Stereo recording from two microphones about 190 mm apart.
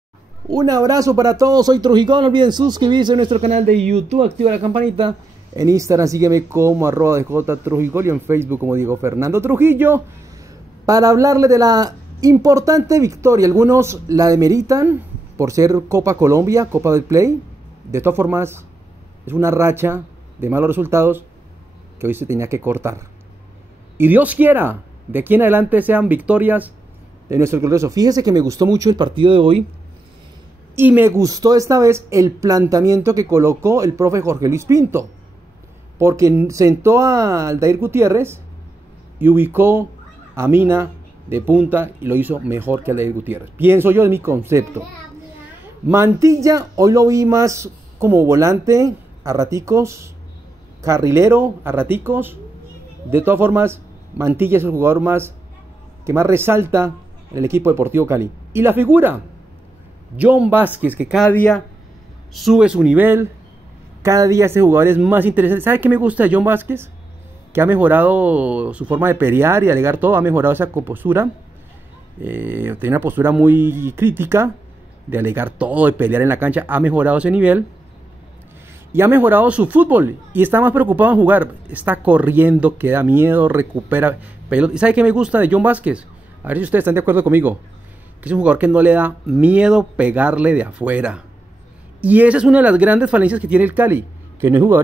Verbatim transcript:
Un abrazo para todos, soy Trujicón, no olviden suscribirse a nuestro canal de YouTube, activa la campanita. En Instagram sígueme como arroba de J Trujicol y en Facebook como Diego Fernando Trujillo. Para hablarle de la importante victoria, algunos la demeritan por ser Copa Colombia, Copa del Play. De todas formas, es una racha de malos resultados que hoy se tenía que cortar. Y Dios quiera, de aquí en adelante sean victorias de nuestro glorioso. Fíjese que me gustó mucho el partido de hoy. Y me gustó esta vez el planteamiento que colocó el profe Jorge Luis Pinto. Porque sentó a Aldair Gutiérrez y ubicó a Mina de punta y lo hizo mejor que Aldair Gutiérrez. Pienso yo en mi concepto. Mantilla, hoy lo vi más como volante a raticos, carrilero a raticos. De todas formas, Mantilla es el jugador más que más resalta en el equipo Deportivo Cali. Y la figura, John Vázquez, que cada día sube su nivel, cada día este jugador es más interesante. ¿Sabe qué me gusta de John Vázquez? Que ha mejorado su forma de pelear y alegar todo, ha mejorado esa compostura. Eh, tiene una postura muy crítica de alegar todo, de pelear en la cancha, ha mejorado ese nivel. Y ha mejorado su fútbol y está más preocupado en jugar. Está corriendo, que da miedo, recupera pelota. ¿Y sabe qué me gusta de John Vázquez? A ver si ustedes están de acuerdo conmigo. Que es un jugador que no le da miedo pegarle de afuera. Y esa es una de las grandes falencias que tiene el Cali, que no es jugador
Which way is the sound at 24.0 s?
10° right (ahead or behind).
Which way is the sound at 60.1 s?
5° right (ahead or behind).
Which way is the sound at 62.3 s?
Centre (ahead or behind).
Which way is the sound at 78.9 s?
10° right (ahead or behind).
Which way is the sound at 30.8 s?
10° right (ahead or behind).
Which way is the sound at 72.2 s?
10° right (ahead or behind).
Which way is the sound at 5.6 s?
15° right (ahead or behind).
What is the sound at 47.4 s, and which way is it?
Speech, 15° right (ahead or behind).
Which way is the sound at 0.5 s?
20° right (ahead or behind).